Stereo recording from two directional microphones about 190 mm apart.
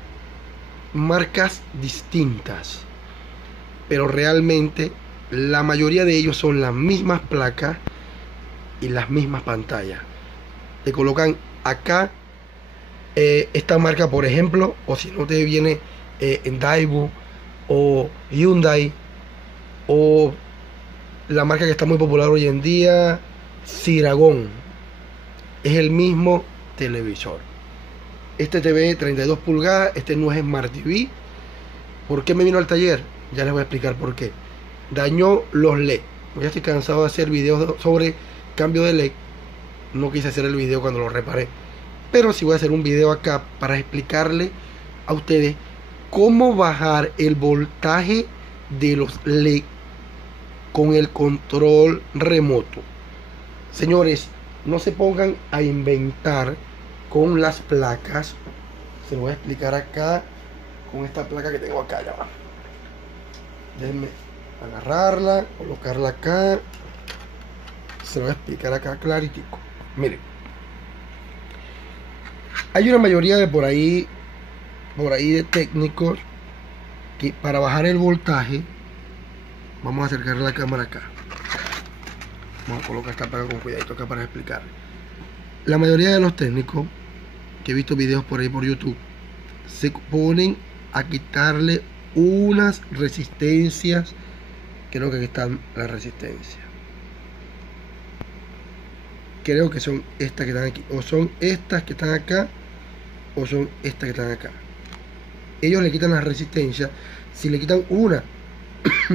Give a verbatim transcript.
marcas distintas, pero realmente la mayoría de ellos son las mismas placas y las mismas pantallas. Te colocan acá eh, esta marca, por ejemplo, o si no te viene eh, en Daewoo o Hyundai, o la marca que está muy popular hoy en día, Ceragon. Es el mismo televisor. Este T V treinta y dos pulgadas, este no es Smart T V. ¿Por qué me vino al taller? Ya les voy a explicar por qué. Dañó los L E D. Ya estoy cansado de hacer videos sobre cambio de L E D. No quise hacer el video cuando lo reparé, pero sí voy a hacer un video acá para explicarle a ustedes cómo bajar el voltaje de los L E D con el control remoto. Señores, no se pongan a inventar con las placas. Se lo voy a explicar acá con esta placa que tengo acá. Ya va. Déjenme agarrarla, colocarla acá. Se lo voy a explicar acá claritico. Miren, hay una mayoría de por ahí por ahí de técnicos que para bajar el voltaje, vamos a acercar la cámara acá, vamos a colocar esta placa con cuidadito acá para explicar. La mayoría de los técnicos que he visto videos por ahí por YouTube se ponen a quitarle unas resistencias. Creo que aquí están las resistencias. Creo que son estas que están aquí. O son estas que están acá, o son estas que están acá. Ellos le quitan las resistencias. Si le quitan una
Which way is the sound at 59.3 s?
25° right (ahead or behind).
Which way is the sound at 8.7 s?
Centre (ahead or behind).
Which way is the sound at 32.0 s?
Centre (ahead or behind).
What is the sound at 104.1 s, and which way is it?
Speech, 10° right (ahead or behind).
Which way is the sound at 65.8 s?
25° right (ahead or behind).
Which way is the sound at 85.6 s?
Centre (ahead or behind).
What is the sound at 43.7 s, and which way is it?
Speech, centre (ahead or behind).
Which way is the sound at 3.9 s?
Centre (ahead or behind).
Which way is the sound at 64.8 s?
25° right (ahead or behind).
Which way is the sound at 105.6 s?
5° left (ahead or behind).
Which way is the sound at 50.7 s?
Centre (ahead or behind).